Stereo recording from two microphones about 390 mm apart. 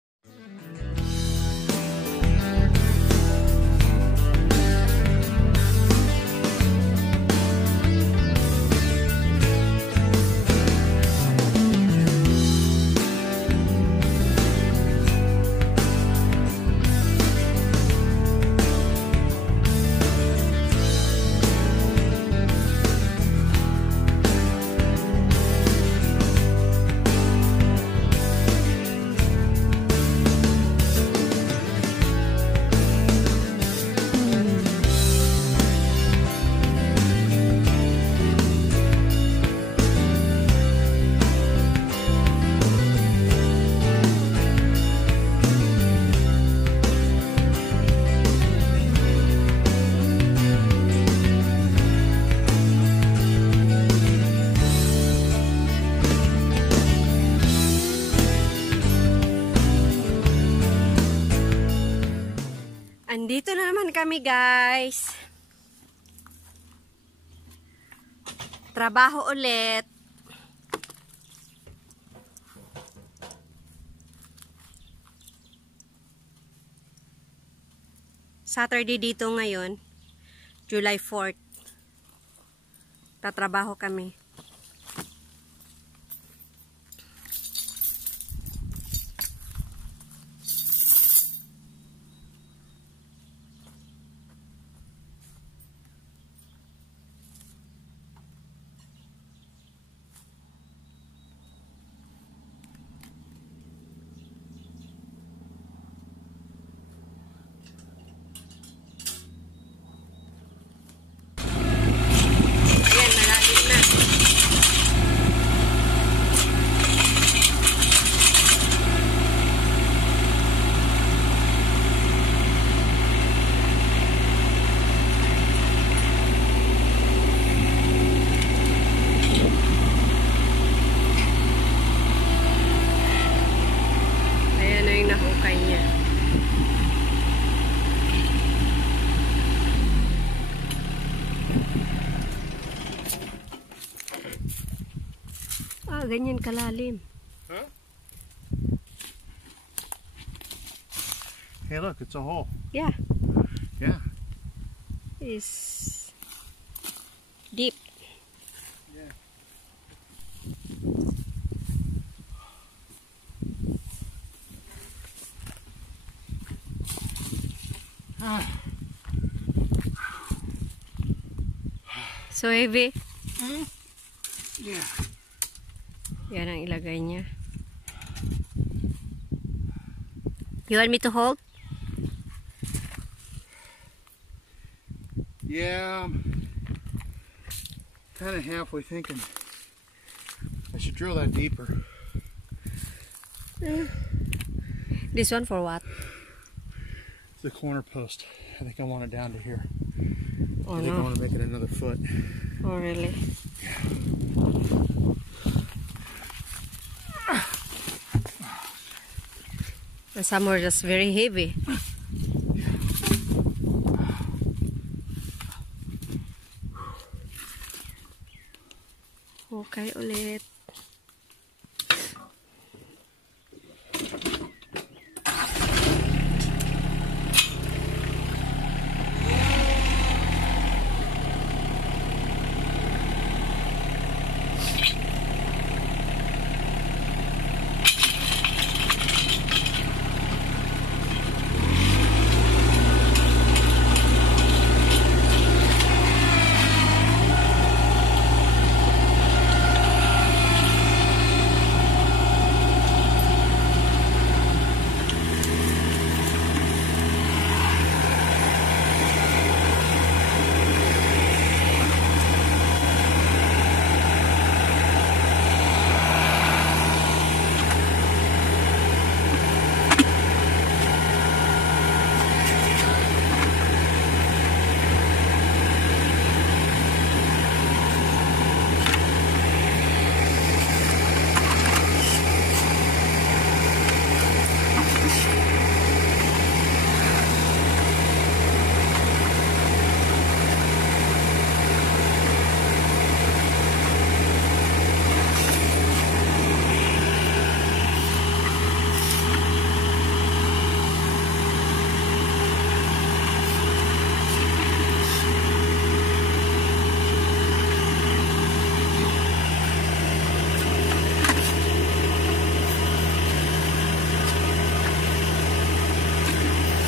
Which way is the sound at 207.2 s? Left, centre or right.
Centre.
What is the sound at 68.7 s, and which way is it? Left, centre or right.
Dog, centre.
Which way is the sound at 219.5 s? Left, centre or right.
Centre.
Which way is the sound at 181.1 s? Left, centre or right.
Centre.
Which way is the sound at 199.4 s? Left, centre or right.
Left.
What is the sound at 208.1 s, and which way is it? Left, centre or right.
Horse, centre.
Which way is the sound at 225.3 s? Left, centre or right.
Left.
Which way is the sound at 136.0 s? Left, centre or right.
Left.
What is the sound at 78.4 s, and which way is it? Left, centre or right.
A woman's voice, centre.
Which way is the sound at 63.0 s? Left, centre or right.
Centre.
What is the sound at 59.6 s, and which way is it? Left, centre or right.
Music, centre.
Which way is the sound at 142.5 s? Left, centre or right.
Left.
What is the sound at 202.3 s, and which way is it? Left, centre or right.
Speech, centre.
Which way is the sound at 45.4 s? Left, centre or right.
Centre.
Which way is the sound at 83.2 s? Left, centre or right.
Centre.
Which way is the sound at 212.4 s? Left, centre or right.
Left.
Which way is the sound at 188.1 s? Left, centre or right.
Centre.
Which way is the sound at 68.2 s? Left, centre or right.
Centre.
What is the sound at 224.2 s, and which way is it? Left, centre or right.
Mechanisms, centre.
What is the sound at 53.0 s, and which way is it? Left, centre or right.
Music, centre.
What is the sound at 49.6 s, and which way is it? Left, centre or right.
Music, centre.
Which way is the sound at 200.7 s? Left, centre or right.
Centre.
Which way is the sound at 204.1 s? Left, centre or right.
Left.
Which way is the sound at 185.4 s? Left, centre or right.
Centre.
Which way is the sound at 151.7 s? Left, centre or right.
Centre.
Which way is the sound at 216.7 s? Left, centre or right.
Centre.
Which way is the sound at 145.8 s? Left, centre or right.
Centre.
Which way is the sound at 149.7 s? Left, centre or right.
Centre.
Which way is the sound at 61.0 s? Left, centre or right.
Centre.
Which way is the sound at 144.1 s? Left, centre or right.
Left.